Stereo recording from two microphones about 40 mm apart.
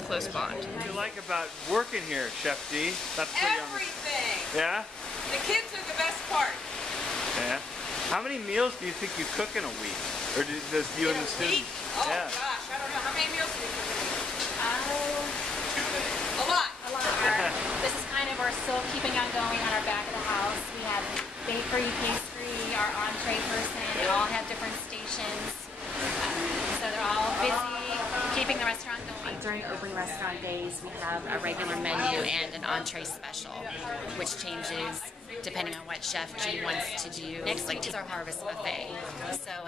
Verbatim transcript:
close bond. What do you like about working here, Chef D? That's Everything. Yeah? The kids are the best part. Yeah. How many meals do you think you cook in a week? Or do, does you in and the students? Oh yeah. Gosh, I don't know. How many meals do you cook in a week? Oh, too many. A lot. A lot. This is kind of, we're still keeping on going on our back of the house. We have bakery, pastry, our entree person. They all have different stations. Um, so they're all busy keeping the restaurant going. During open restaurant days, we have a regular menu and an entree special, which changes depending on what Chef G wants to do. Next week is our harvest buffet. So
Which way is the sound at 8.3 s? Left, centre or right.
Centre.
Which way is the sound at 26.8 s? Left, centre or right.
Centre.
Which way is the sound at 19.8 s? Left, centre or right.
Left.